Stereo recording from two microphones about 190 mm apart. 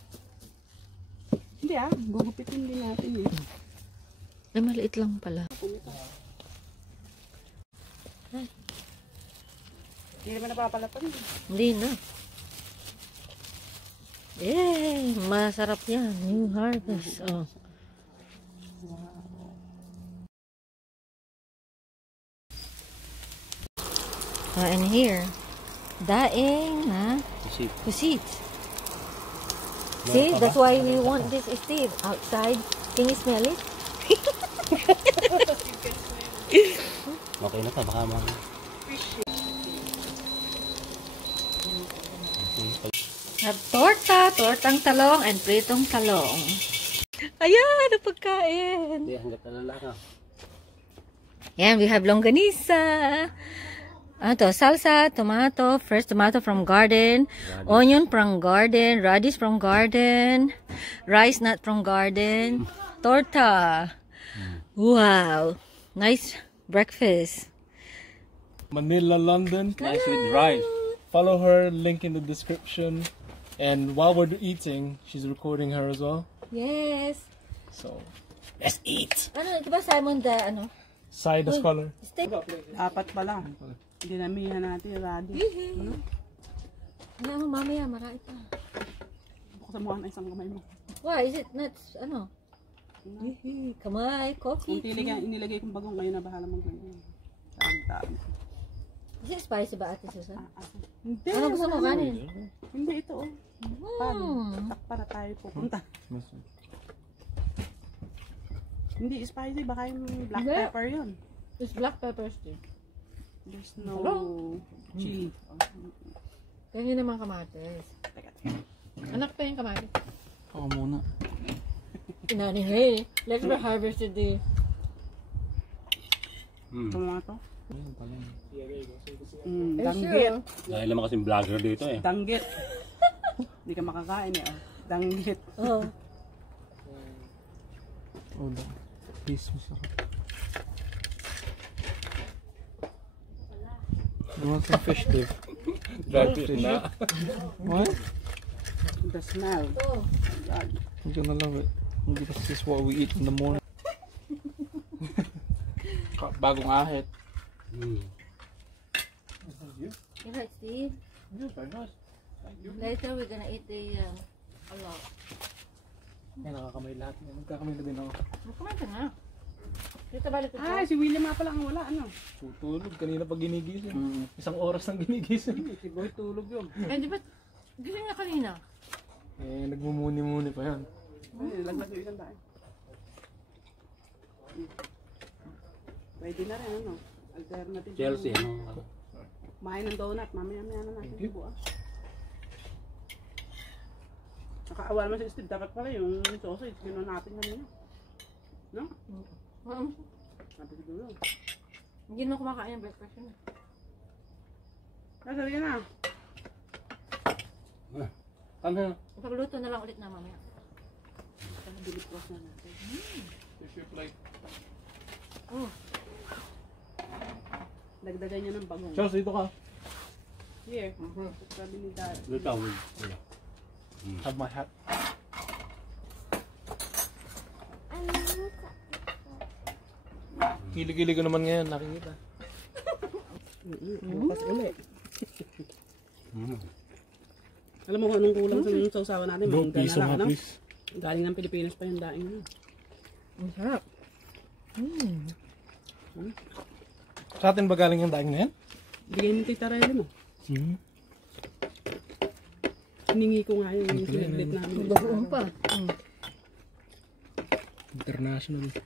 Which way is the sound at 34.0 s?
Centre (ahead or behind).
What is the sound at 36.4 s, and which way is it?
Speech, centre (ahead or behind).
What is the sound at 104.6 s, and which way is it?
Speech, 15° left (ahead or behind).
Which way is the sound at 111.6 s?
20° right (ahead or behind).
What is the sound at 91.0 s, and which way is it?
A woman's voice, 15° right (ahead or behind).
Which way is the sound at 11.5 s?
5° right (ahead or behind).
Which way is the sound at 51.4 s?
Centre (ahead or behind).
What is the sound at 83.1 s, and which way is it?
Speech, 15° left (ahead or behind).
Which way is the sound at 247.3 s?
5° right (ahead or behind).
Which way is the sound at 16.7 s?
10° left (ahead or behind).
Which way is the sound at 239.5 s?
45° left (ahead or behind).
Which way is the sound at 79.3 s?
20° right (ahead or behind).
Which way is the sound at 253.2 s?
25° left (ahead or behind).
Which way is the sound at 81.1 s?
30° left (ahead or behind).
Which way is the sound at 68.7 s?
30° left (ahead or behind).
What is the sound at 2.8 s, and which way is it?
Speech, 30° right (ahead or behind).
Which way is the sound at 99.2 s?
20° right (ahead or behind).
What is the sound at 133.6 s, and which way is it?
Speech, 15° left (ahead or behind).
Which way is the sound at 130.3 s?
Centre (ahead or behind).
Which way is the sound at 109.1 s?
15° left (ahead or behind).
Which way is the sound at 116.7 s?
20° right (ahead or behind).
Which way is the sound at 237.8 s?
25° left (ahead or behind).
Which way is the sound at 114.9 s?
15° left (ahead or behind).